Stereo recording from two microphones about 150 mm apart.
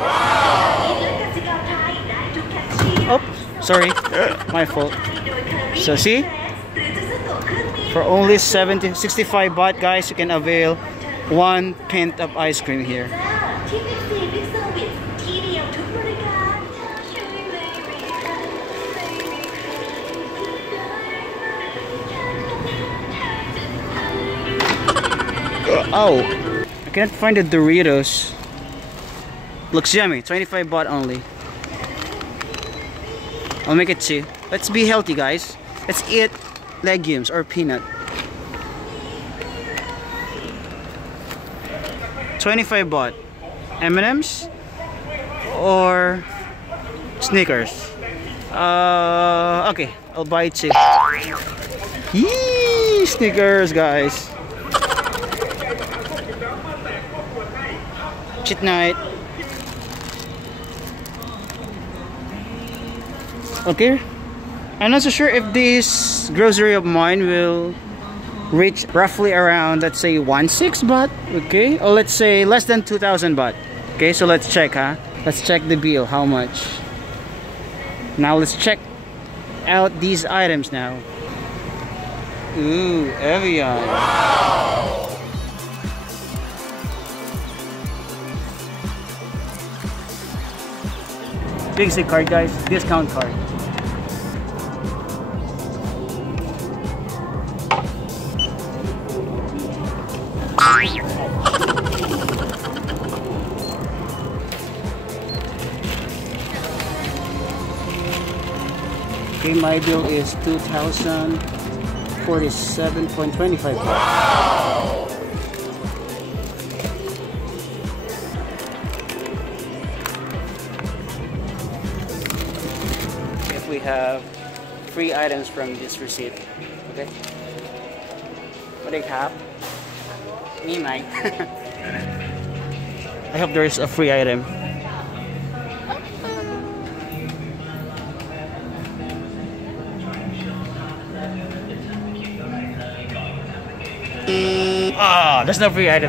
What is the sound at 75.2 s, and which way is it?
Speech, 30° right (ahead or behind).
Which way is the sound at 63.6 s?
25° right (ahead or behind).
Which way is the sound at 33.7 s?
5° left (ahead or behind).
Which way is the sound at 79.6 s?
25° right (ahead or behind).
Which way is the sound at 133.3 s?
10° left (ahead or behind).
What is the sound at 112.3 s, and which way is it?
Speech, 20° right (ahead or behind).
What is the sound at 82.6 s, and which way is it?
Speech, 5° left (ahead or behind).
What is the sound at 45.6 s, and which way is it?
Speech, 5° left (ahead or behind).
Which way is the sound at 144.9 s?
5° left (ahead or behind).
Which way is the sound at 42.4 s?
10° left (ahead or behind).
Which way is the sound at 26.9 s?
15° right (ahead or behind).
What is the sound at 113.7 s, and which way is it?
Crowd, centre (ahead or behind).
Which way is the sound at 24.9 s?
Centre (ahead or behind).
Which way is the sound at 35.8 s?
20° left (ahead or behind).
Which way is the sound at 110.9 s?
20° right (ahead or behind).